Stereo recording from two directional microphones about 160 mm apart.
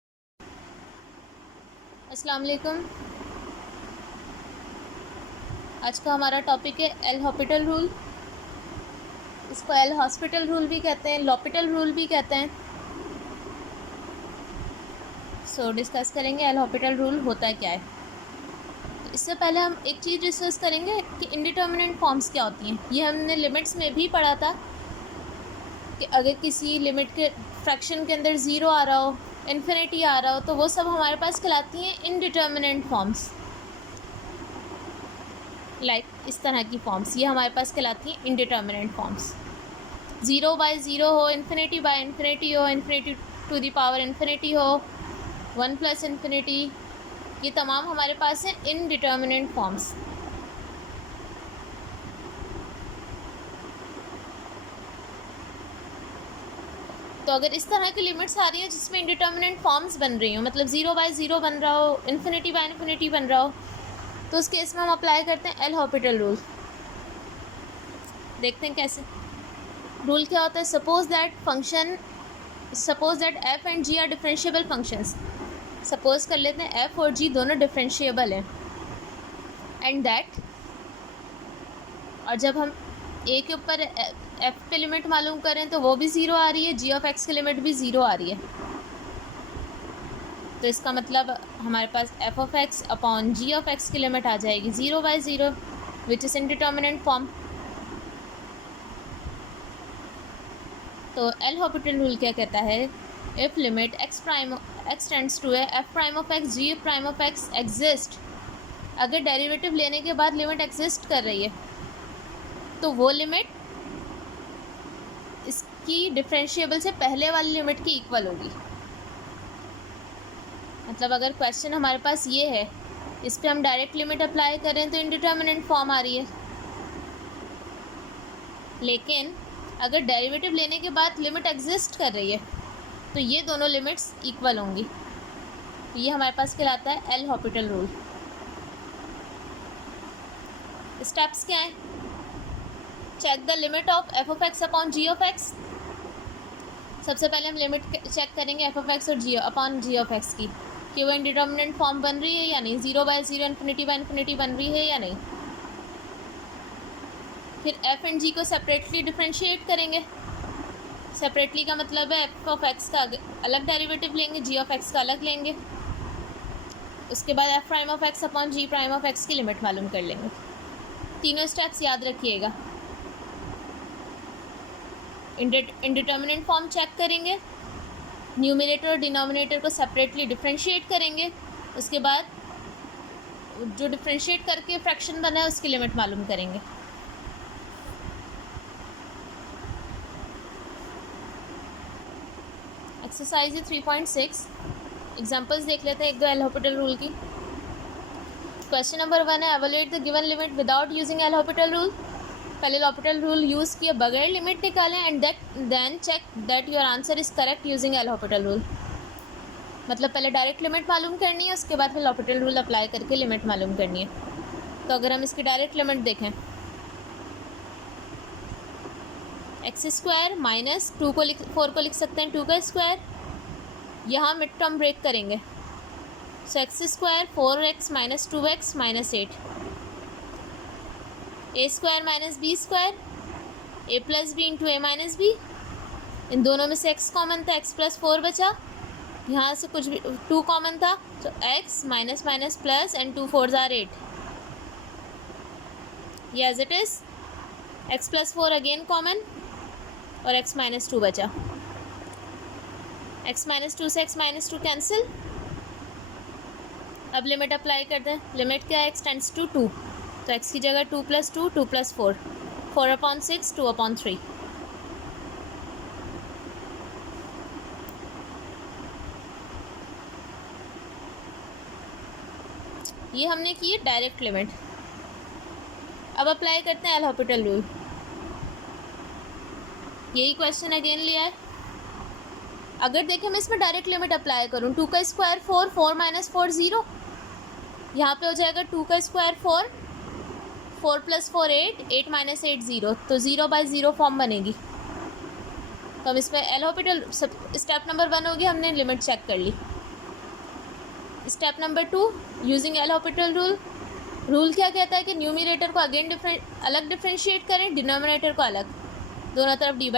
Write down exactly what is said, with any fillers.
अस्सलाम वालेकुम। आज का हमारा टॉपिक है एल हॉपिटल रूल। इसको एल हॉस्पिटल रूल भी कहते हैं, लॉपिटल रूल भी कहते हैं। सो so, डिस्कस करेंगे एल हॉपिटल रूल होता क्या है। तो इससे पहले हम एक चीज़ डिस्कस करेंगे कि इंडिटर्मिनेंट फॉर्म्स क्या होती हैं। ये हमने लिमिट्स में भी पढ़ा था कि अगर किसी लिमिट के फ्रैक्शन के अंदर ज़ीरो आ रहा हो, इन्फिनिटी आ रहा हो, तो वो सब हमारे पास कहलाती हैं इनडिटर्मिनेंट फॉर्म्स। लाइक like, इस तरह की फॉर्म्स ये हमारे पास कहलाती हैं indeterminate forms. Zero by zero हो, इन्फिनिटी बाय इन्फिनिटी हो, infinity to the power infinity हो, वन प्लस इन्फिनिटी, ये तमाम हमारे पास हैं इनडिटर्मिनेंट फॉर्म्स। तो अगर इस तरह की लिमिट्स आ रही है जिसमें इंडिटर्मिनेंट फॉर्म्स बन रही हो, मतलब ज़ीरो बाय ज़ीरो बन रहा हो, इन्फिनिटी बाय इन्फिनिटी बन रहा हो, तो उस केस में हम अप्लाई करते हैं एल हॉपिटल रूल। देखते हैं कैसे। रूल क्या होता है। Suppose that function suppose that F and ji are differentiable functions. Suppose कर लेते हैं एफ और जी दोनों डिफरेंशिएबल हैं। एंड दैट, और जब हम ए के ऊपर एफ पे लिमिट मालूम करें तो वो भी ज़ीरो आ रही है, जी ऑफ एक्स की लिमिट भी ज़ीरो आ रही है। तो इसका मतलब हमारे पास F of x upon ji of x की लिमिट आ जाएगी zero by zero, which is indeterminate form. तो एल हॉपिटल रूल क्या कहता है। If limit ex prime x tends to F prime of x ji prime of x exist, अगर derivative लेने के बाद लिमिट एग्जिस्ट कर रही है तो वो लिमिट इसकी डिफरेंशिएबल से पहले वाली लिमिट की इक्वल होगी। मतलब अगर क्वेश्चन हमारे पास ये है, इस पर हम डायरेक्ट लिमिट अप्लाई करें तो इनडिटर्मिनेंट फॉर्म आ रही है, लेकिन अगर डेरिवेटिव लेने के बाद लिमिट एग्जिस्ट कर रही है तो ये दोनों लिमिट्स इक्वल होंगी। ये हमारे पास कहलाता है एल हॉपिटल रूल। स्टेप्स क्या हैं। Check the limit of F of x upon ji of x. सबसे पहले हम लिमिट चेक करेंगे एफ ऑफ एक्स और जी अपॉन जी ऑफ एक्स की, कि वो इंडिटर्मिनेंट फॉर्म बन रही है या नहीं, zero by zero infinity by infinity बन रही है या नहीं। फिर एफ एंड जी को सेपरेटली डिफरेंशिएट करेंगे। सेपरेटली का मतलब है एफ ऑफ एक्स का अलग डेरिवेटिव लेंगे, जी ऑफ एक्स का अलग लेंगे। उसके बाद F prime of x upon ji prime of x की लिमिट मालूम कर लेंगे। तीनों स्टेप्स याद रखिएगा। इंडिटर्मिनेंट फॉर्म चेक करेंगे, न्यूमरेटर और डिनोमिनेटर को सेपरेटली डिफ्रेंशिएट करेंगे, उसके बाद जो डिफ्रेंशिएट करके फ्रैक्शन बना है उसकी लिमिट मालूम करेंगे। Exercise three point six, examples देख लेते हैं एक दो एल हॉपिटल रूल की। क्वेश्चन नंबर वन है, evaluate the given limit without using L Hôpital rule. पहले l'Hopital रूल यूज़ किए बगैर लिमिट निकालें and that then check that your answer is correct using l'Hopital rule. मतलब पहले direct limit मालूम करनी है, उसके बाद फिर l'Hopital रूल अप्लाई करके लिमिट मालूम करनी है। तो अगर हम इसकी डायरेक्ट लिमिट देखें, एक्स स्क्वायर माइनस टू को लिख फोर को लिख सकते हैं टू का स्क्वायर, यहाँ मिड टर्म ब्रेक करेंगे, सो x square four x minus two x minus eight, ए स्क्वायर माइनस बी स्क्वायर, ए प्लस बी इंटू ए माइनस बी, इन दोनों में से एक्स कॉमन था, एक्स प्लस फोर बचा, यहाँ से कुछ भी टू कॉमन था, तो x minus minus plus and to four jar eight, ये as it is, x plus four again common और एक्स माइनस टू बचा, एक्स माइनस टू से एक्स माइनस टू कैंसिल। अब लिमिट अप्लाई कर दें, limit क्या है, एक्स टेंड्स टू टू, तो एक्स की जगह two plus two, two plus four, four upon six, two upon three. ये हमने की है डायरेक्ट लिमिट। अब अप्लाई करते हैं l'Hopital रूल। यही क्वेश्चन अगेन लिया है। अगर देखें मैं इसमें डायरेक्ट लिमिट अप्लाई करूँ, टू का square four, four minus four zero, यहाँ पे हो जाएगा टू का square four, four plus four eight, eight minus eight zero, तो ज़ीरो बाय ज़ीरो फॉर्म बनेगी। तो अब इसमें l'Hopital स्टेप नंबर वन हो गया, हमने लिमिट चेक कर ली। Step number two, using l'Hopital rule. Rule क्या कहता है कि न्यूमरेटर को अगेन डिफरेंट अलग डिफ्रेंशिएट करें, डिनोमिनेटर को अलग, दोनों तरफ डी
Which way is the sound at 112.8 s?
25° left (ahead or behind).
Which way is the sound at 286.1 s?
20° left (ahead or behind).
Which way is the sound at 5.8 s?
25° left (ahead or behind).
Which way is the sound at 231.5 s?
30° left (ahead or behind).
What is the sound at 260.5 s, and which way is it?
A child's voice, 40° left (ahead or behind).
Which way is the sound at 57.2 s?
30° left (ahead or behind).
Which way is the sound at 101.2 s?
30° left (ahead or behind).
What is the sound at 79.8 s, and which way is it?
A woman's voice, 20° left (ahead or behind).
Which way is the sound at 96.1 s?
25° left (ahead or behind).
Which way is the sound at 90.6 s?
25° left (ahead or behind).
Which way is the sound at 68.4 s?
30° left (ahead or behind).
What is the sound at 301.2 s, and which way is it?
A woman's voice, 30° left (ahead or behind).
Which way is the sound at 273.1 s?
30° left (ahead or behind).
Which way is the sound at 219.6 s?
30° left (ahead or behind).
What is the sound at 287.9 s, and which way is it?
A woman's voice, 30° left (ahead or behind).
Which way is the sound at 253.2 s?
40° left (ahead or behind).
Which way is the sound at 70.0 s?
25° left (ahead or behind).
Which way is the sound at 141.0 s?
30° left (ahead or behind).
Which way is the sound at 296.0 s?
25° left (ahead or behind).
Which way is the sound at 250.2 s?
35° left (ahead or behind).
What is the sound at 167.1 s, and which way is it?
A woman's voice, 35° left (ahead or behind).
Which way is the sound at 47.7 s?
30° left (ahead or behind).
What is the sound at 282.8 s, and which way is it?
A woman's voice, 30° left (ahead or behind).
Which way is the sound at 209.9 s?
25° left (ahead or behind).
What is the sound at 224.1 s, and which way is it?
A woman's voice, 30° left (ahead or behind).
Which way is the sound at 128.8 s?
30° left (ahead or behind).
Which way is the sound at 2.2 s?
25° left (ahead or behind).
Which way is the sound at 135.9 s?
25° left (ahead or behind).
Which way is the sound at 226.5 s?
30° left (ahead or behind).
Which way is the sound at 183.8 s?
25° left (ahead or behind).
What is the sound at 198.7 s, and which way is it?
A woman's voice, 25° left (ahead or behind).